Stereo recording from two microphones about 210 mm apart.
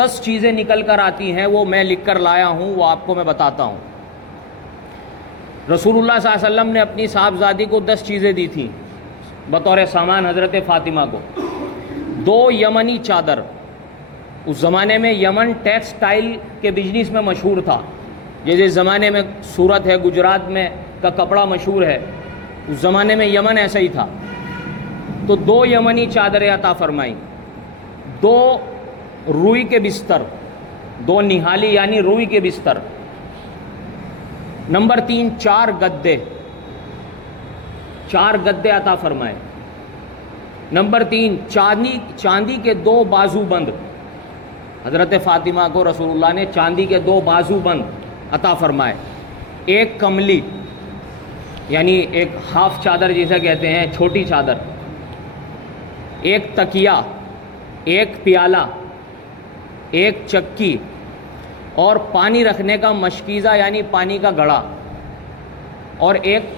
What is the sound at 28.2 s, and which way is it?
A man's voice, 55° left (ahead or behind).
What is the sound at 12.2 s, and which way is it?
A man's voice, 55° left (ahead or behind).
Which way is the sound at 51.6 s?
55° left (ahead or behind).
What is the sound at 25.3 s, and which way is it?
A man's voice, 55° left (ahead or behind).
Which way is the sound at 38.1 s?
50° left (ahead or behind).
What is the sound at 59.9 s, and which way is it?
A man's voice, 55° left (ahead or behind).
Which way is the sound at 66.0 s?
55° left (ahead or behind).